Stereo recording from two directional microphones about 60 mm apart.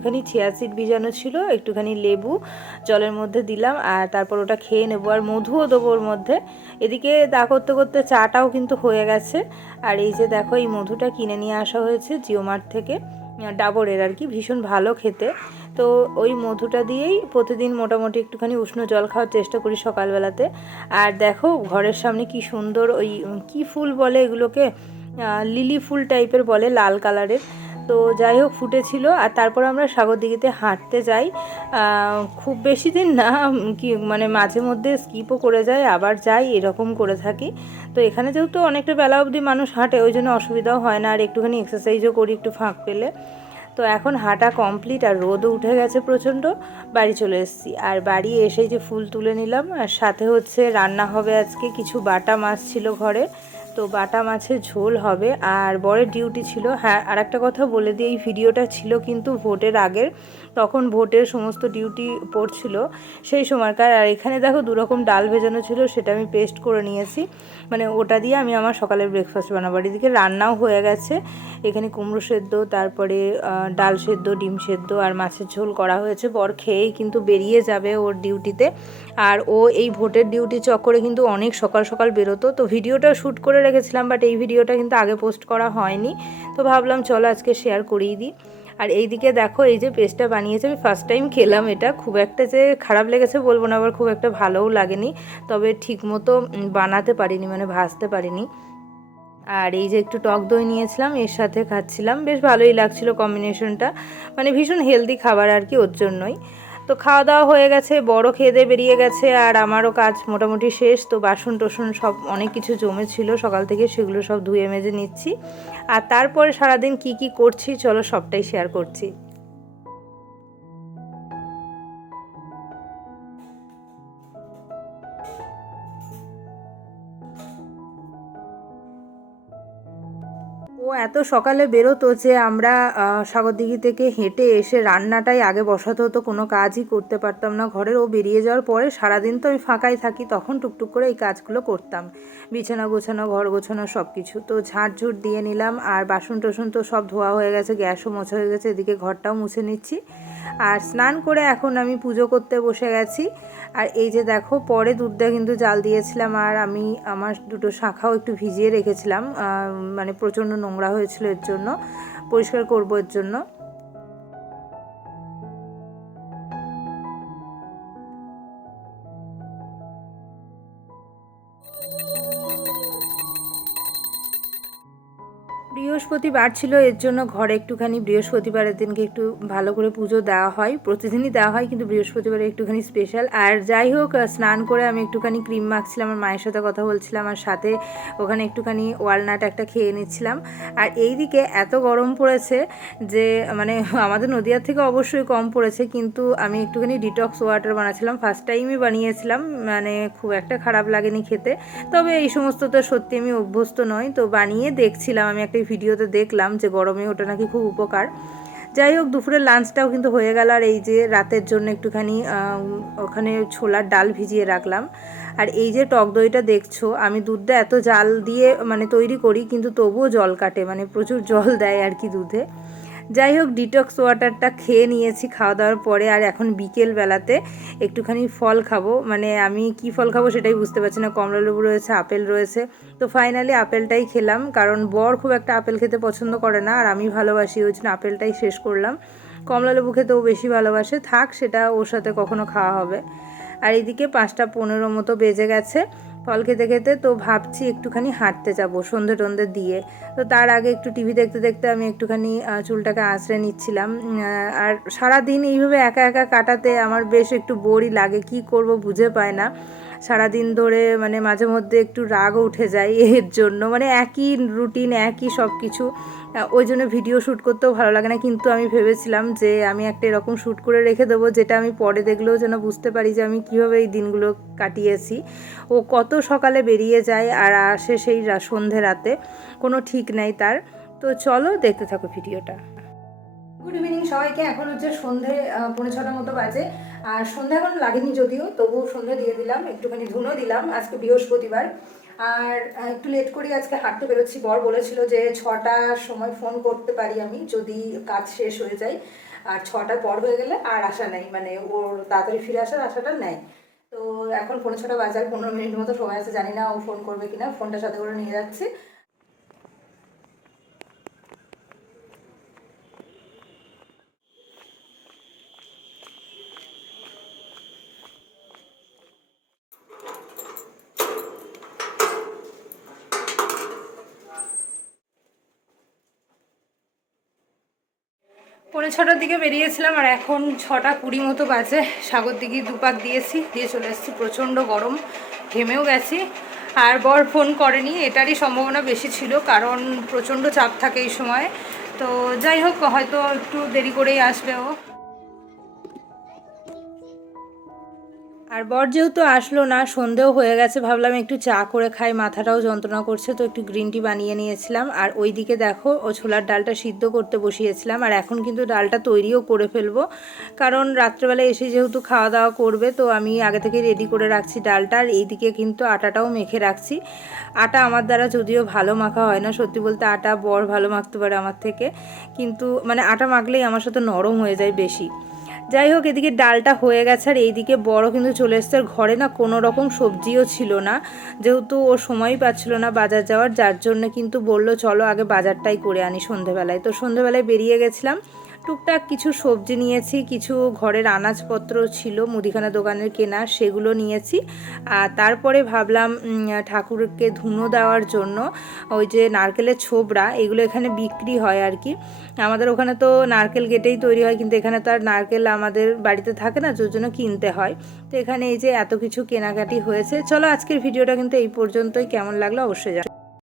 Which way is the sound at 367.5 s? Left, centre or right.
Right.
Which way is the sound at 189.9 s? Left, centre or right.
Right.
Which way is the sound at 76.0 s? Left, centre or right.
Centre.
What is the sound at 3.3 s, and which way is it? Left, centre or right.
A woman's voice, right.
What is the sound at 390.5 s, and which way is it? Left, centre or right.
Speech, right.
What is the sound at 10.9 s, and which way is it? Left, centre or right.
A woman's voice, right.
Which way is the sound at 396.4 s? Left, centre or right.
Right.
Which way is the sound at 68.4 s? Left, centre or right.
Right.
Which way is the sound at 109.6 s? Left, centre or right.
Right.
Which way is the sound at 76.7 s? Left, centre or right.
Right.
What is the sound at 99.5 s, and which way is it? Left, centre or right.
Speech, right.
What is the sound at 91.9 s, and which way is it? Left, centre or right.
Speech, right.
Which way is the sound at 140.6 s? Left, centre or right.
Right.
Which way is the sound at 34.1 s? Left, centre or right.
Right.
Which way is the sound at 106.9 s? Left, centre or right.
Right.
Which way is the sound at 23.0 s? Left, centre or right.
Right.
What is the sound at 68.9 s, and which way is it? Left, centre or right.
Speech, right.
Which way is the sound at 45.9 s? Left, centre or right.
Right.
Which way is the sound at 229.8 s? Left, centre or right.
Right.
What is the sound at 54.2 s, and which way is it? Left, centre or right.
Speech, right.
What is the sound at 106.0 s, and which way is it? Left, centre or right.
Speech, right.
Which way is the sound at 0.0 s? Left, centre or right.
Right.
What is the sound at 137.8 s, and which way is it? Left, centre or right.
Speech, right.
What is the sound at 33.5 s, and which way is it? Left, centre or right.
A woman's voice, centre.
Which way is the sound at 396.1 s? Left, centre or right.
Centre.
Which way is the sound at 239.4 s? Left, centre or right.
Right.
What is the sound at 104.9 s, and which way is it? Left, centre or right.
Speech, right.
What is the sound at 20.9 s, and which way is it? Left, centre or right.
A woman's voice, right.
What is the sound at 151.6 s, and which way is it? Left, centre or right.
Speech, right.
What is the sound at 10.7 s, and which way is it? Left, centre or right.
Speech, centre.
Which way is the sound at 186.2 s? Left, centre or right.
Right.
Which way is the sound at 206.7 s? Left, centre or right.
Right.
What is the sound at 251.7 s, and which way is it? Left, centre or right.
A woman's voice, right.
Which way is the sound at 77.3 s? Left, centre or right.
Centre.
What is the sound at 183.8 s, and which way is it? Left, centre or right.
A woman's voice, right.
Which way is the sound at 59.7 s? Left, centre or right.
Right.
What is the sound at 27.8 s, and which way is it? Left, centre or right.
A woman's voice, right.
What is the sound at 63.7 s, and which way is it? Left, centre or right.
A woman's voice, right.